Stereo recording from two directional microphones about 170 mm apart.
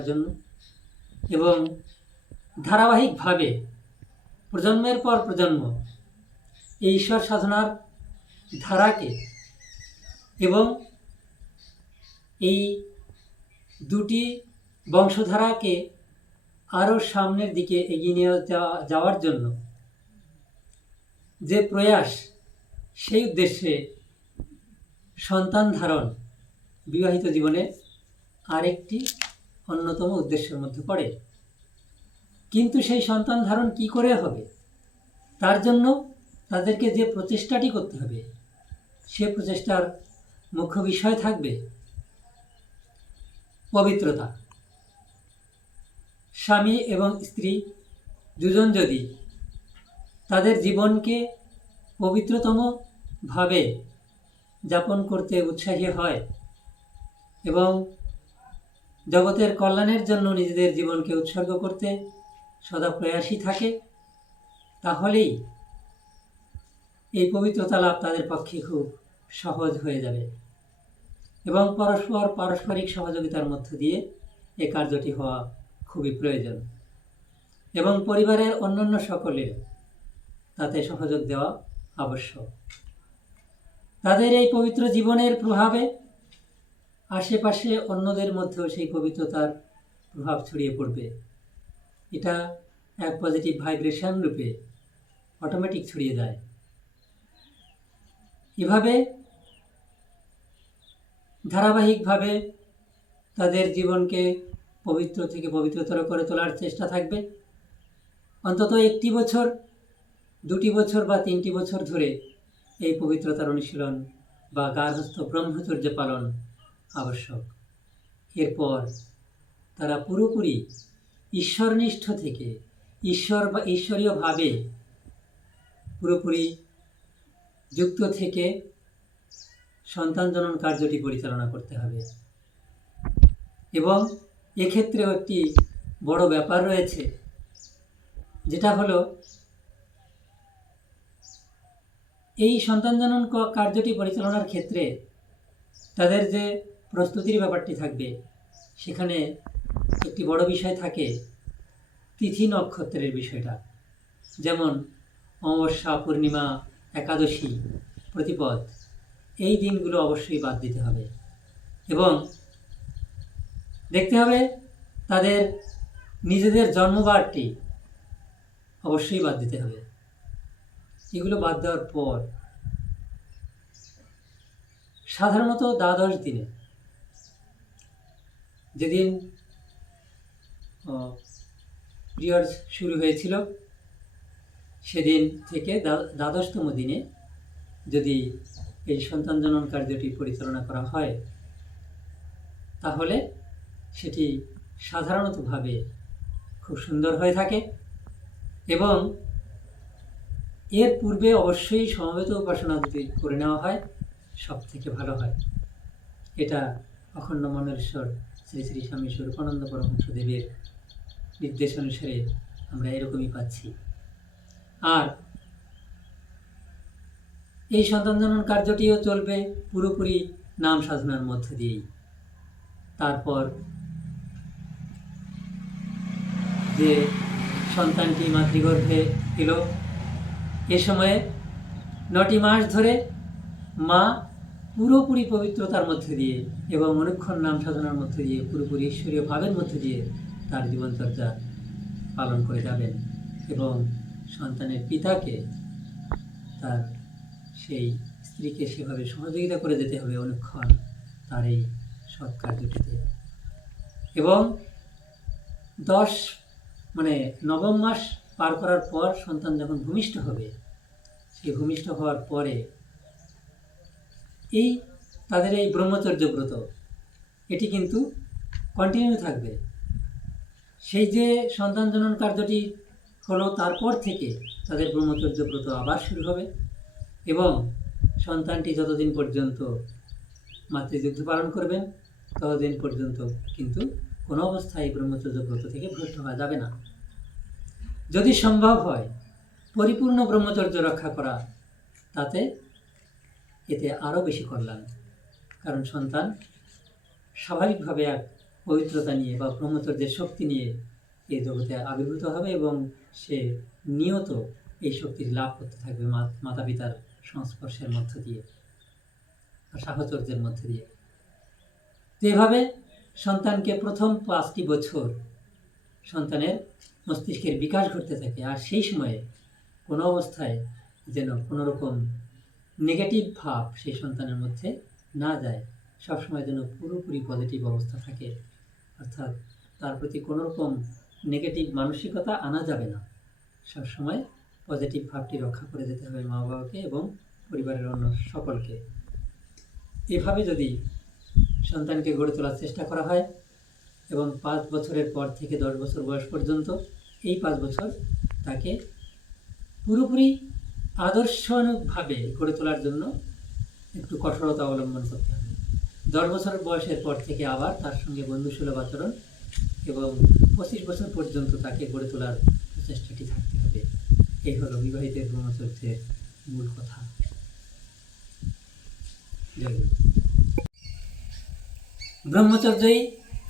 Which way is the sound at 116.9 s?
10° left (ahead or behind).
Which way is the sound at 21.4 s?
10° left (ahead or behind).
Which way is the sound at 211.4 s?
10° left (ahead or behind).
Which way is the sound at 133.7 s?
10° left (ahead or behind).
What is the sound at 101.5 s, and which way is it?
Speech, 10° left (ahead or behind).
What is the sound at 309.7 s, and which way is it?
Speech, 10° left (ahead or behind).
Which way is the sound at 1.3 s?
15° left (ahead or behind).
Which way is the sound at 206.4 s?
10° left (ahead or behind).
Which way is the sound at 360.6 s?
10° left (ahead or behind).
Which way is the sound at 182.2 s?
10° left (ahead or behind).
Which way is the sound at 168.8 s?
15° left (ahead or behind).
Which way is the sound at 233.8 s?
10° left (ahead or behind).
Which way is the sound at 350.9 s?
10° left (ahead or behind).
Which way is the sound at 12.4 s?
10° left (ahead or behind).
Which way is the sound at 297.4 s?
10° left (ahead or behind).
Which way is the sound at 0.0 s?
10° left (ahead or behind).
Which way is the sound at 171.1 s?
10° left (ahead or behind).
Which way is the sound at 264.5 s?
10° left (ahead or behind).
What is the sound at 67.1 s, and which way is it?
A man's voice, 10° left (ahead or behind).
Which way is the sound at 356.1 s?
10° left (ahead or behind).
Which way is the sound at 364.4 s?
10° left (ahead or behind).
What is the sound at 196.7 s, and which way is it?
Speech, 10° left (ahead or behind).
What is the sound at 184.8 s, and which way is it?
Speech, 10° left (ahead or behind).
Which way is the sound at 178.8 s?
10° left (ahead or behind).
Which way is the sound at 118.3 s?
10° left (ahead or behind).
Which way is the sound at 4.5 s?
10° left (ahead or behind).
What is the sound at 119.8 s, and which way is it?
Speech, 10° left (ahead or behind).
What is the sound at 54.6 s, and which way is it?
A man's voice, 10° left (ahead or behind).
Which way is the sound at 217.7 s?
10° left (ahead or behind).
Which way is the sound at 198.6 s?
10° left (ahead or behind).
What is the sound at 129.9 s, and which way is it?
Speech, 10° left (ahead or behind).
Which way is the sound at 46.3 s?
10° left (ahead or behind).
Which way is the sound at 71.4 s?
10° left (ahead or behind).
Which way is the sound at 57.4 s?
10° left (ahead or behind).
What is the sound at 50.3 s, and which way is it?
A man's voice, 10° left (ahead or behind).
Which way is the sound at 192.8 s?
10° left (ahead or behind).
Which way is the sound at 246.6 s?
10° left (ahead or behind).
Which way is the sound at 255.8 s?
10° left (ahead or behind).